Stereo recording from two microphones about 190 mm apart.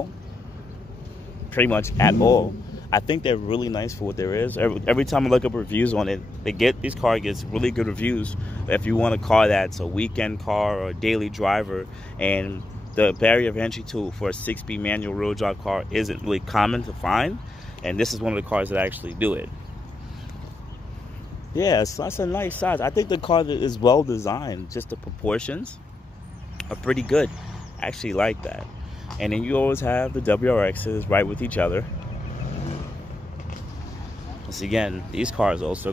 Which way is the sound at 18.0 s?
Centre (ahead or behind).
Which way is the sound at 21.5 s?
20° left (ahead or behind).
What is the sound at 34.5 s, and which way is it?
Speech, centre (ahead or behind).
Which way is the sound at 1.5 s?
10° left (ahead or behind).